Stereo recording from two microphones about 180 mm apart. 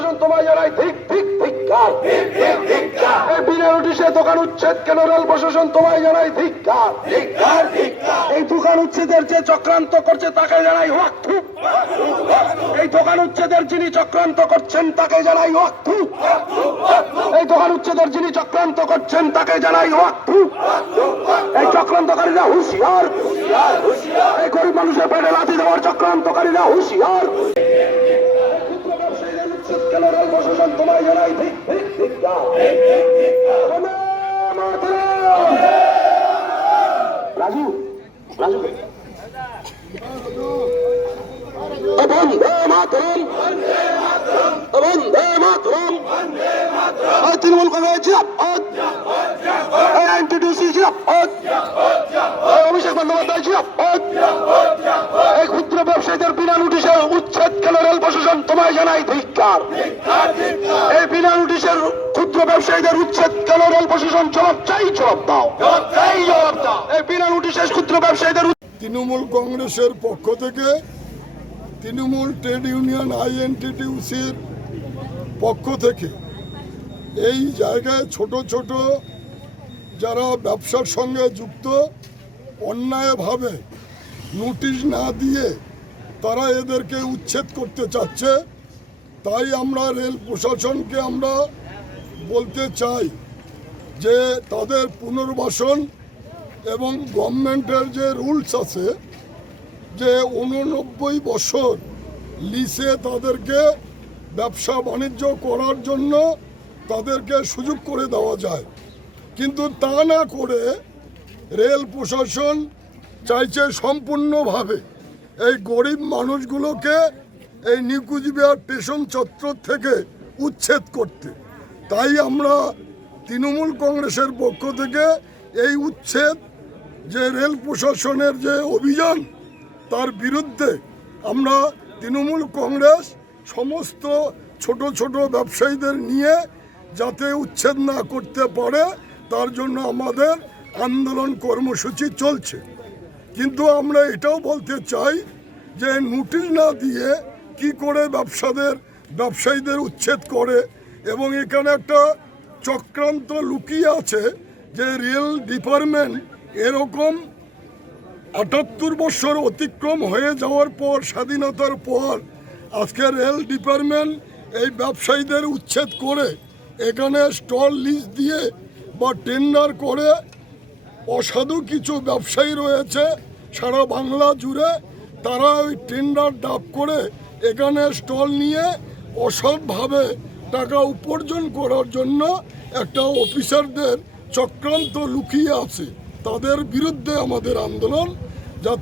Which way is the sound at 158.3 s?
10° left (ahead or behind).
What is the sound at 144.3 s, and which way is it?
Speech, 15° left (ahead or behind).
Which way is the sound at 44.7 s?
30° right (ahead or behind).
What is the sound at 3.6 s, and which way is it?
Speech, 5° right (ahead or behind).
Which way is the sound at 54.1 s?
5° right (ahead or behind).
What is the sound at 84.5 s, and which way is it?
A man's voice, 25° right (ahead or behind).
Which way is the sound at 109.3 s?
5° right (ahead or behind).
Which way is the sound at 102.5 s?
30° right (ahead or behind).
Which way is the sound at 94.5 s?
25° right (ahead or behind).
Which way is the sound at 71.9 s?
30° right (ahead or behind).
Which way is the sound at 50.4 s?
40° right (ahead or behind).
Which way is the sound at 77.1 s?
25° right (ahead or behind).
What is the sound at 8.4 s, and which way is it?
A man's voice, 45° right (ahead or behind).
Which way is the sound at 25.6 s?
5° left (ahead or behind).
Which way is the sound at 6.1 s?
25° right (ahead or behind).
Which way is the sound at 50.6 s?
15° right (ahead or behind).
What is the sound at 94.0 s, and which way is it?
A man's voice, 25° right (ahead or behind).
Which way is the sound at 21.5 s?
10° left (ahead or behind).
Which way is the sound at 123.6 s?
20° left (ahead or behind).